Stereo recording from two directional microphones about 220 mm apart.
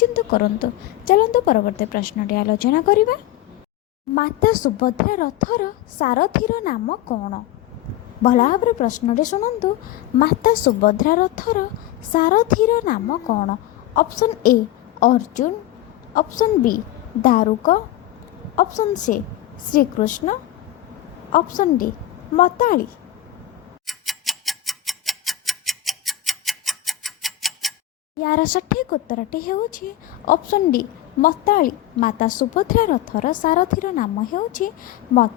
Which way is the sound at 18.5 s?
35° left (ahead or behind).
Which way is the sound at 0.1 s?
40° left (ahead or behind).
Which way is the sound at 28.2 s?
40° left (ahead or behind).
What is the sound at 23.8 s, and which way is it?
Tick-tock, centre (ahead or behind).